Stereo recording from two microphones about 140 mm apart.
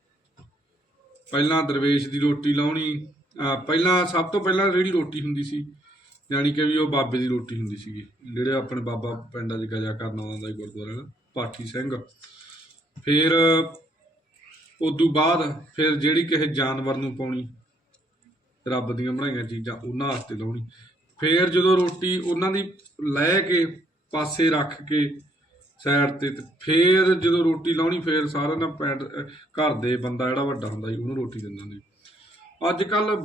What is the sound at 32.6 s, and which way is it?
A man's voice, 40° left (ahead or behind).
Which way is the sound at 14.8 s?
35° left (ahead or behind).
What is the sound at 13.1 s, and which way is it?
A man's voice, 35° left (ahead or behind).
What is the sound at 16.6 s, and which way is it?
A man's voice, 30° left (ahead or behind).